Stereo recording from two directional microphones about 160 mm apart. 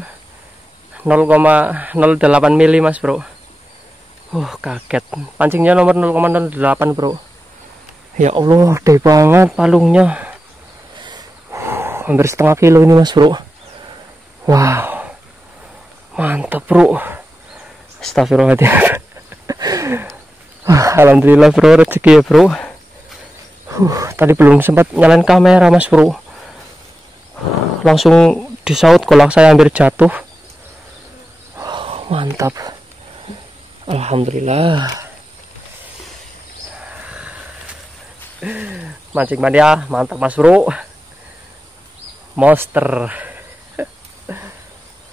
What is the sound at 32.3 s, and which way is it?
Speech, 20° right (ahead or behind).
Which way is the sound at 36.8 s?
10° right (ahead or behind).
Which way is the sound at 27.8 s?
Centre (ahead or behind).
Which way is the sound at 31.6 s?
30° right (ahead or behind).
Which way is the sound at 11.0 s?
25° right (ahead or behind).